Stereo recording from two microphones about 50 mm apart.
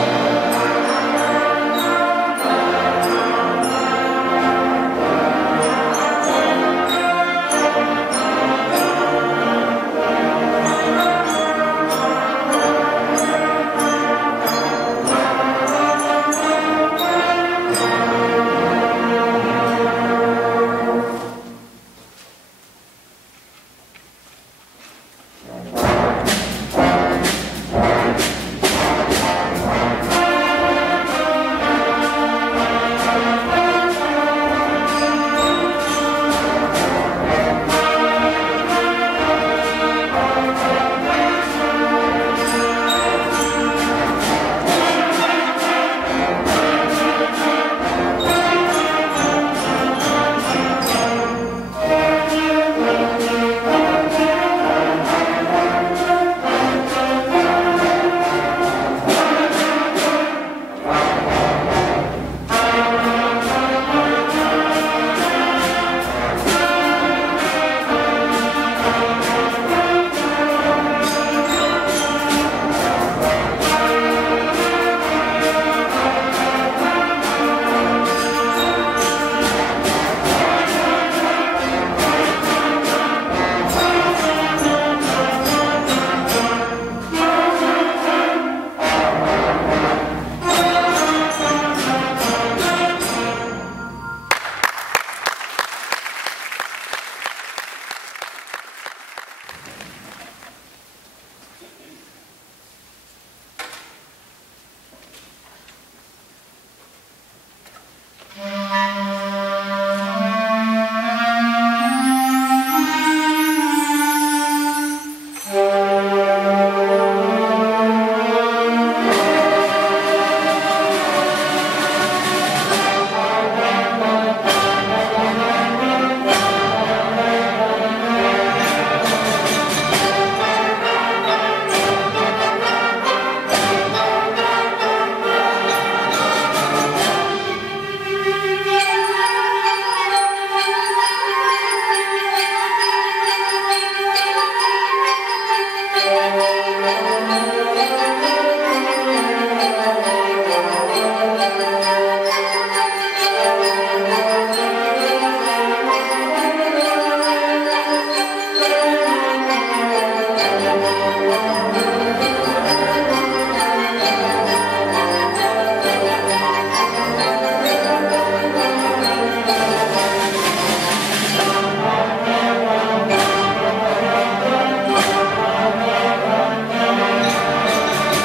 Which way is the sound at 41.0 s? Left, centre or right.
Centre.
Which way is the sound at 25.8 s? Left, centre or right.
Centre.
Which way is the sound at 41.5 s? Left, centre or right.
Centre.